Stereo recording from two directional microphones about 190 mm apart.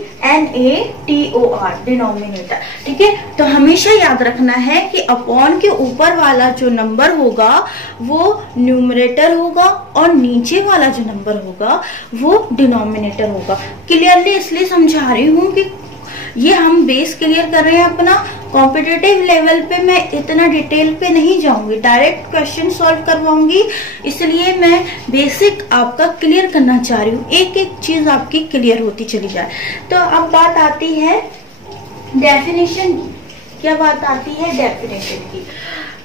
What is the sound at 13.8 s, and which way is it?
A woman's voice, 40° left (ahead or behind).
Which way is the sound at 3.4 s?
60° left (ahead or behind).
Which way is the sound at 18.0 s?
45° left (ahead or behind).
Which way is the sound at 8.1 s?
40° left (ahead or behind).